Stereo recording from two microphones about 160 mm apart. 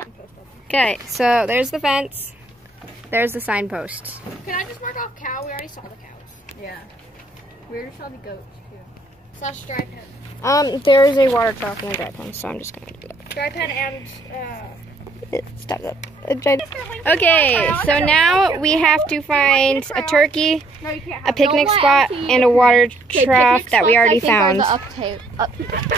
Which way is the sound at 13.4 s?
90° left.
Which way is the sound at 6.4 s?
65° left (ahead or behind).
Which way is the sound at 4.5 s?
55° left (ahead or behind).